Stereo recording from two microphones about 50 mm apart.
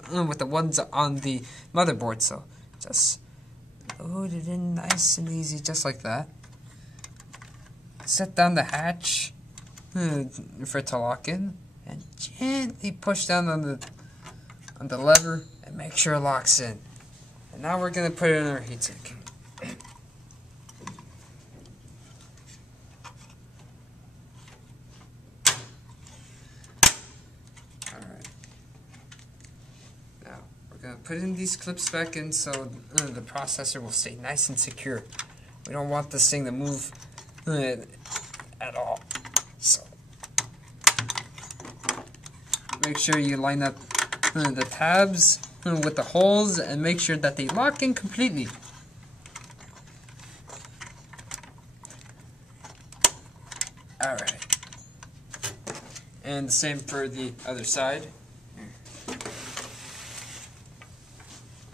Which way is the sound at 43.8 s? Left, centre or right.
Centre.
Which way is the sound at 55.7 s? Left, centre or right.
Centre.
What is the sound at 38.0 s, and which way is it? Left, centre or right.
Mechanisms, centre.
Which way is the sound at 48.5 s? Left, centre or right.
Centre.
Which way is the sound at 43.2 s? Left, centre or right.
Left.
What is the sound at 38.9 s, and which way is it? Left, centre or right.
Typing, centre.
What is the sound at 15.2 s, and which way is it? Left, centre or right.
Speech, centre.